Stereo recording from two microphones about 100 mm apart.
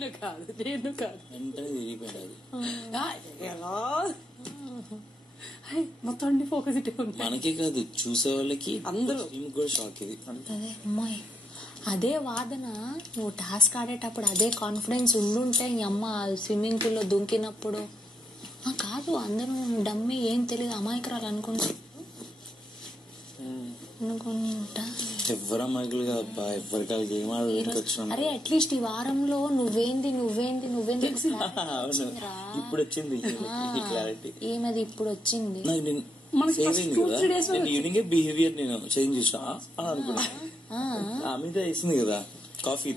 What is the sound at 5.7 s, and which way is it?
A woman's voice, 5° left (ahead or behind).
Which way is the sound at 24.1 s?
5° left (ahead or behind).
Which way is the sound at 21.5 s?
5° left (ahead or behind).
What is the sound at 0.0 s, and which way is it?
A woman's voice, 10° left (ahead or behind).